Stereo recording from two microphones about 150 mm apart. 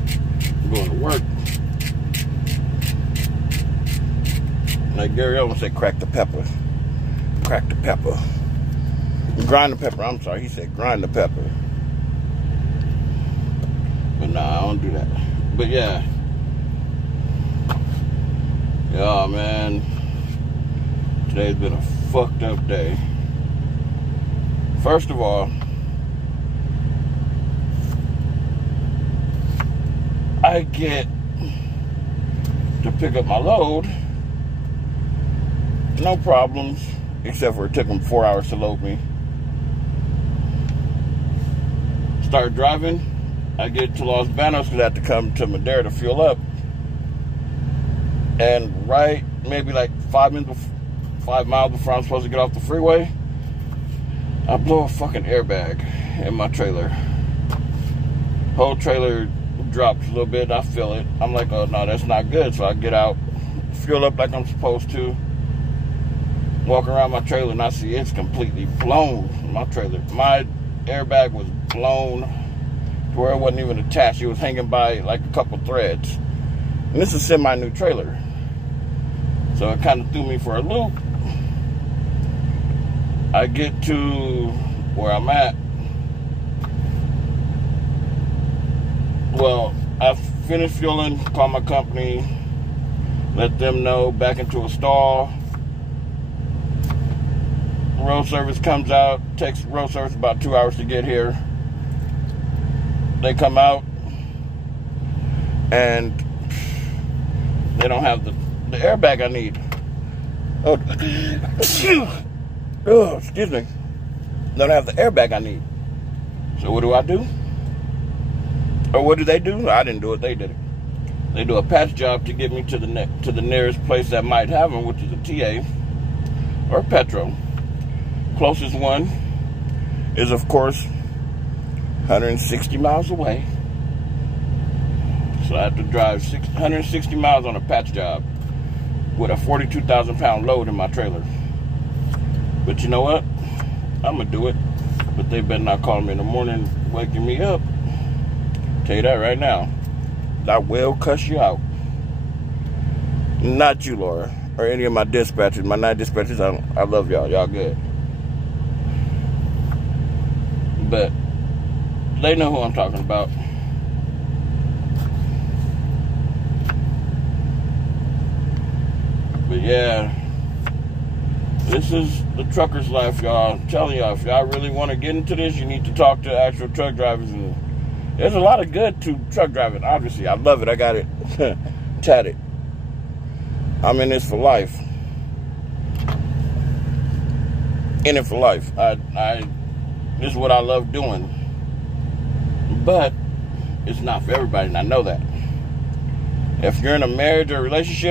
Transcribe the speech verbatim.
I'm going to work. Like Gary Owens said, crack the pepper. Crack the pepper. Grind the pepper, I'm sorry. He said grind the pepper. But nah, I don't do that. But yeah. Yeah, man. Today's been a fucked up day. First of all, I get to pick up my load. No problems, except for it took them four hours to load me. Start driving. I get to Los Banos because I have to come to Madera to fuel up. And right, maybe like five minutes, five miles before I'm supposed to get off the freeway, I blow a fucking airbag in my trailer. Whole trailer drops a little bit. I feel it. I'm like, oh no, that's not good. So I get out, fuel up like I'm supposed to. Walk around my trailer and I see it's completely blown. My trailer, my airbag was blown to where it wasn't even attached. It was hanging by like a couple threads. And this is a semi-new trailer. So it kind of threw me for a loop. I get to where I'm at. Well, I finished fueling, call my company, let them know, back into a stall. Road service comes out, takes road service about two hours to get here. They come out and they don't have the, the airbag I need. Oh, oh, excuse me. They don't have the airbag I need. So what do I do? Or what do they do? I didn't do it, they did it. They do a patch job to get me to the ne to the nearest place that might have them, which is a T A or Petro. Closest one is, of course, one hundred sixty miles away. So I have to drive six hundred sixty miles on a patch job with a forty-two thousand pound load in my trailer. But you know what? I'm going to do it. But they better not call me in the morning waking me up. Tell you that right now. I will cuss you out. Not you, Laura, or any of my dispatchers. My night dispatchers, I, I love y'all. Y'all good. But they know who I'm talking about. But yeah, this is the trucker's life, y'all. I'm telling y'all, if y'all really want to get into this, you need to talk to actual truck drivers. And there's a lot of good to truck driving, obviously. I love it. I got it tatted. I'm in this for life. In it for life. I, I, this is what I love doing. But it's not for everybody, and I know that. If you're in a marriage or relationship,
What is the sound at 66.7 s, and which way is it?
Speech, 5° left (ahead or behind).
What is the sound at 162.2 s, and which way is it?
Speech, centre (ahead or behind).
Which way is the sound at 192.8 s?
5° left (ahead or behind).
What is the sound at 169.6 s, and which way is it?
Speech, 10° left (ahead or behind).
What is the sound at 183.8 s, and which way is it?
Speech, 20° left (ahead or behind).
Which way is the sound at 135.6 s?
Centre (ahead or behind).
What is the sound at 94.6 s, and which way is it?
Speech, 5° left (ahead or behind).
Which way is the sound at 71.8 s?
10° left (ahead or behind).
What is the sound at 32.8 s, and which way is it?
Speech, 5° left (ahead or behind).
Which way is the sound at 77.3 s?
15° left (ahead or behind).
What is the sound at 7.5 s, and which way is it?
Speech, 15° left (ahead or behind).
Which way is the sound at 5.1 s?
15° left (ahead or behind).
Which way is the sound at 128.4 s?
5° left (ahead or behind).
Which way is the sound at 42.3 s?
10° left (ahead or behind).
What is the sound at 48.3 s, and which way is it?
Speech, 15° left (ahead or behind).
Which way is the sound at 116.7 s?
5° left (ahead or behind).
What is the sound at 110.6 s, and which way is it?
Speech, 25° left (ahead or behind).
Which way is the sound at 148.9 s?
10° left (ahead or behind).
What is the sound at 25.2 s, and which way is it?
Speech, 5° left (ahead or behind).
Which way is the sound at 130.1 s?
15° left (ahead or behind).